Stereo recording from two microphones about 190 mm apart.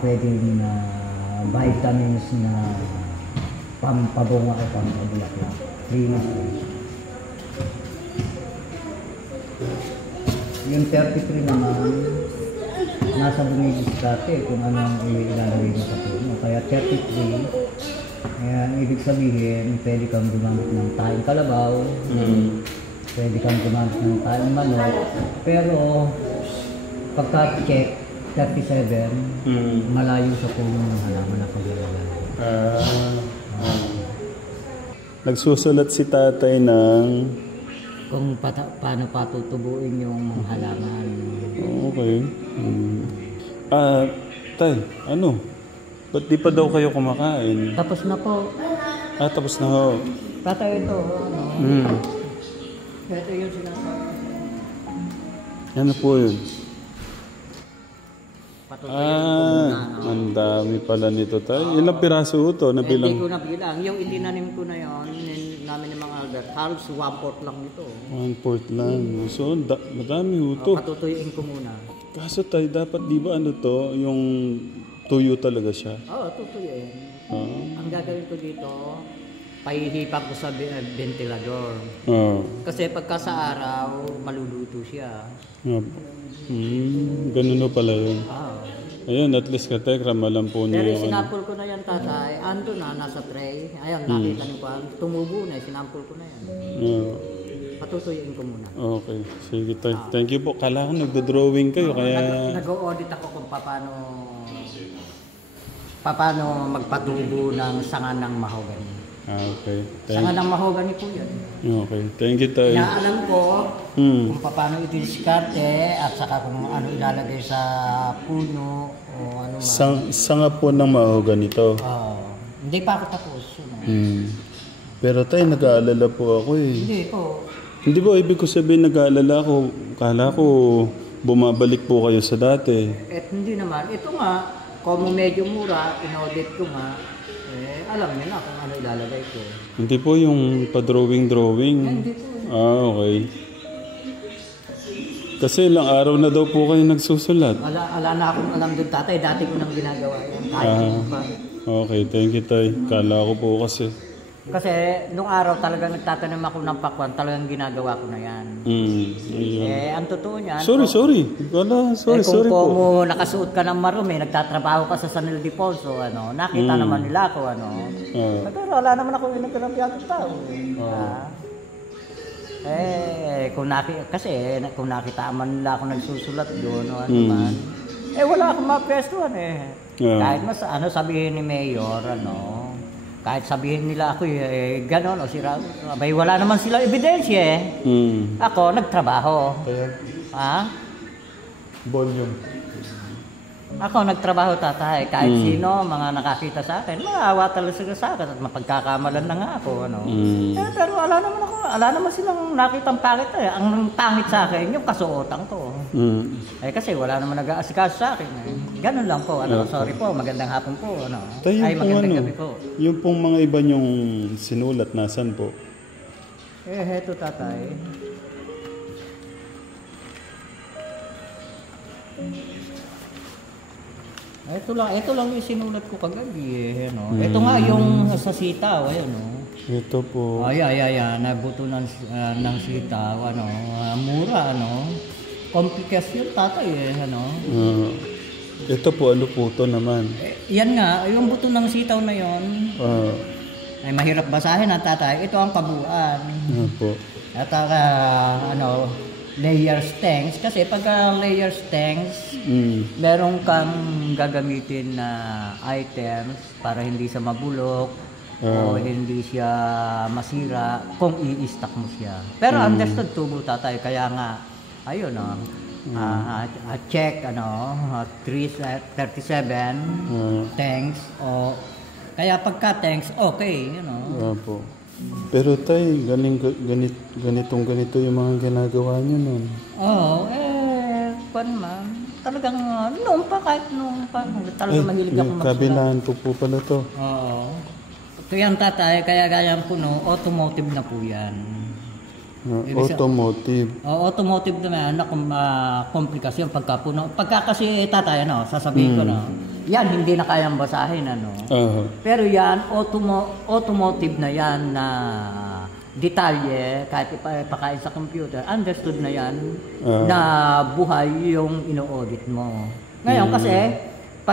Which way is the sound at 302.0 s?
10° right (ahead or behind).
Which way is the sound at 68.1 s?
30° left (ahead or behind).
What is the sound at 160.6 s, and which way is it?
A man's voice, 25° left (ahead or behind).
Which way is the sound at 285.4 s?
25° left (ahead or behind).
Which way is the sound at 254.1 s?
5° right (ahead or behind).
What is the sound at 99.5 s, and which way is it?
Speech, 25° left (ahead or behind).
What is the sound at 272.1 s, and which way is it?
A man's voice, 50° right (ahead or behind).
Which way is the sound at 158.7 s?
35° left (ahead or behind).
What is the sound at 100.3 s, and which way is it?
A man's voice, 45° left (ahead or behind).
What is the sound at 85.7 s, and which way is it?
Speech, 35° left (ahead or behind).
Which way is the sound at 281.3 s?
5° right (ahead or behind).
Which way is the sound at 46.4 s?
5° left (ahead or behind).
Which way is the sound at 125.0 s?
25° left (ahead or behind).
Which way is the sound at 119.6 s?
25° left (ahead or behind).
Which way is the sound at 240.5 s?
50° right (ahead or behind).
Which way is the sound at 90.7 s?
5° right (ahead or behind).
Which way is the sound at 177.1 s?
30° left (ahead or behind).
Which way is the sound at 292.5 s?
25° left (ahead or behind).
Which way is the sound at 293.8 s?
40° right (ahead or behind).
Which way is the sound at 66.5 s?
15° right (ahead or behind).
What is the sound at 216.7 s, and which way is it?
A woman's voice, 15° right (ahead or behind).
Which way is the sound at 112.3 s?
45° left (ahead or behind).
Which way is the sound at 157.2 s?
10° right (ahead or behind).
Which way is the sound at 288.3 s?
55° right (ahead or behind).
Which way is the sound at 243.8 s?
55° right (ahead or behind).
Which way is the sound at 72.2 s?
30° left (ahead or behind).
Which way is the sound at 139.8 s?
35° left (ahead or behind).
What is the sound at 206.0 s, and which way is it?
A man's voice, 15° left (ahead or behind).